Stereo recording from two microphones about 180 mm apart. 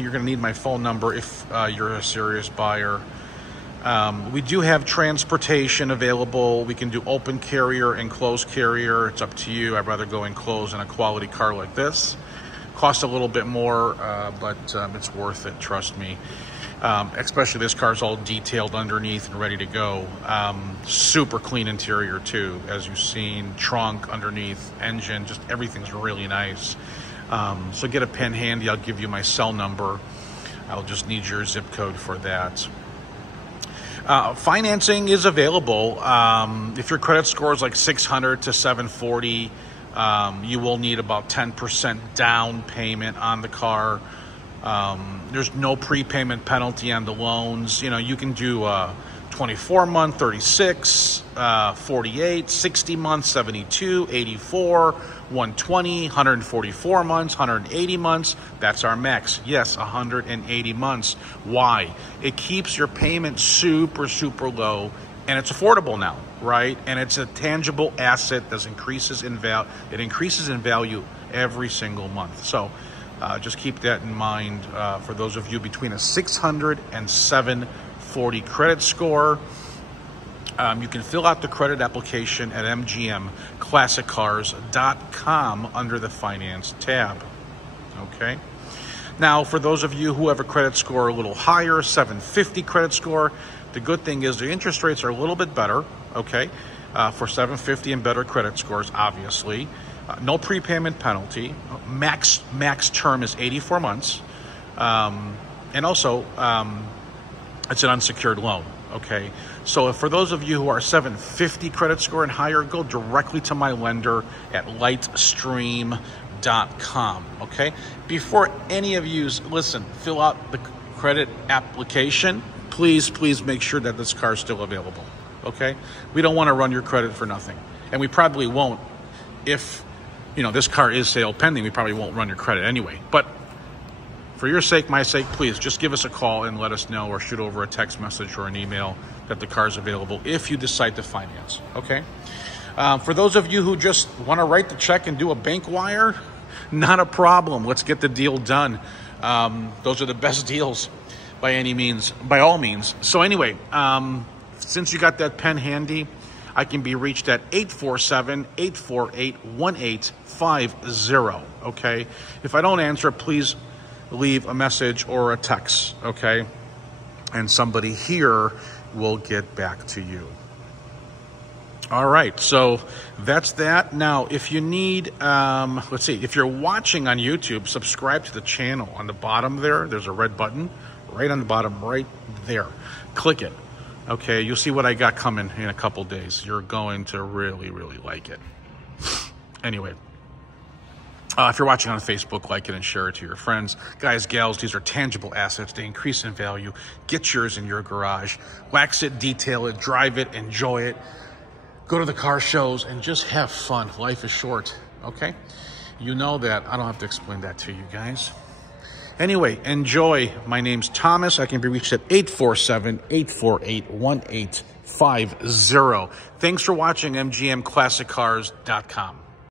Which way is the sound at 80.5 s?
5° right (ahead or behind).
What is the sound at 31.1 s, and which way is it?
A man's voice, 5° right (ahead or behind).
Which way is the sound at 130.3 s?
Centre (ahead or behind).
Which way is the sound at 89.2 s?
5° right (ahead or behind).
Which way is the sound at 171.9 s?
10° right (ahead or behind).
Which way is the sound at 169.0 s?
15° right (ahead or behind).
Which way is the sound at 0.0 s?
5° right (ahead or behind).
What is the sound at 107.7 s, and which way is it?
Speech, 5° right (ahead or behind).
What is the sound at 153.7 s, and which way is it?
Speech, 5° right (ahead or behind).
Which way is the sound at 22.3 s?
5° right (ahead or behind).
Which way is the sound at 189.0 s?
Centre (ahead or behind).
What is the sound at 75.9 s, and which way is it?
Speech, 20° right (ahead or behind).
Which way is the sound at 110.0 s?
5° right (ahead or behind).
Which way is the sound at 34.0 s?
5° right (ahead or behind).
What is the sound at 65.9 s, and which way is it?
Speech, 5° right (ahead or behind).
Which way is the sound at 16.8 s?
5° right (ahead or behind).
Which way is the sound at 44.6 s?
5° right (ahead or behind).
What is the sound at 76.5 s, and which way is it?
Speech, 5° right (ahead or behind).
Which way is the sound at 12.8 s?
5° right (ahead or behind).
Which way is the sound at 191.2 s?
15° right (ahead or behind).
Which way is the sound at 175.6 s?
10° right (ahead or behind).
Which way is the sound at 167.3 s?
15° right (ahead or behind).